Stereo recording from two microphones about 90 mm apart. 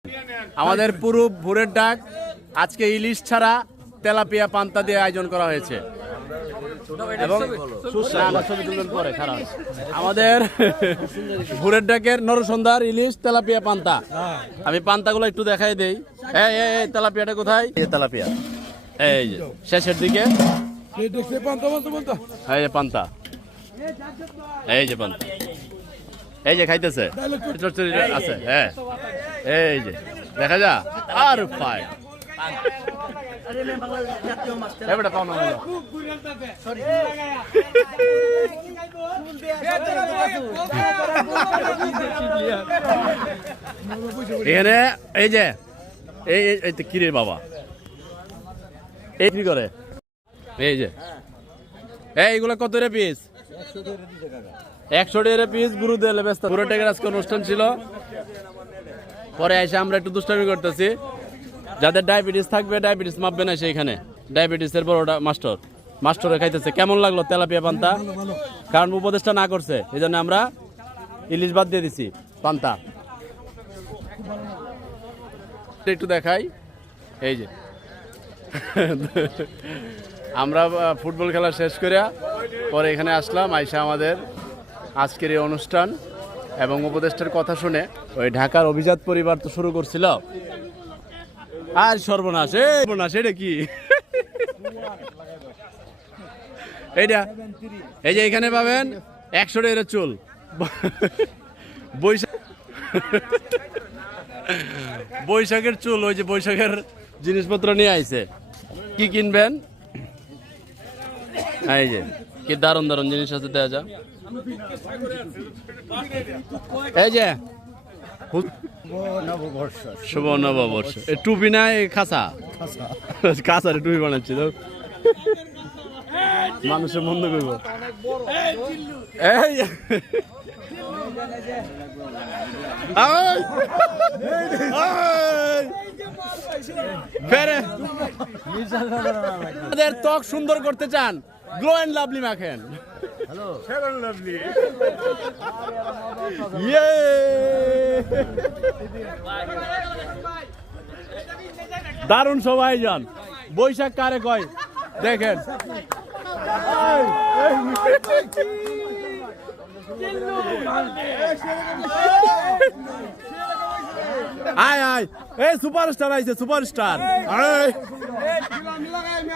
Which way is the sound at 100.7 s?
50° left (ahead or behind).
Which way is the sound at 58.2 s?
Centre (ahead or behind).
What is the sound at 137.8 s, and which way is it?
Speech, 35° left (ahead or behind).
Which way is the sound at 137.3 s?
5° left (ahead or behind).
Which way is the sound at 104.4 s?
Centre (ahead or behind).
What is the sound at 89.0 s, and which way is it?
A man's voice, 85° left.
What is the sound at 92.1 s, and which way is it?
Speech, 25° left (ahead or behind).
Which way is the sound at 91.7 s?
45° left (ahead or behind).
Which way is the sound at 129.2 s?
20° left (ahead or behind).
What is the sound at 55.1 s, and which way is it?
A man's voice, 15° left (ahead or behind).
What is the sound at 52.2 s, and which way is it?
A man's voice, centre (ahead or behind).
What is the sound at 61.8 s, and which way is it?
A man's voice, 20° left (ahead or behind).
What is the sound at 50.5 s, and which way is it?
A man's voice, 5° left (ahead or behind).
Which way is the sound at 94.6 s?
20° left (ahead or behind).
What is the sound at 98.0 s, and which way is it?
A man's voice, 5° left (ahead or behind).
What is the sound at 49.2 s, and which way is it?
A man's voice, 25° left (ahead or behind).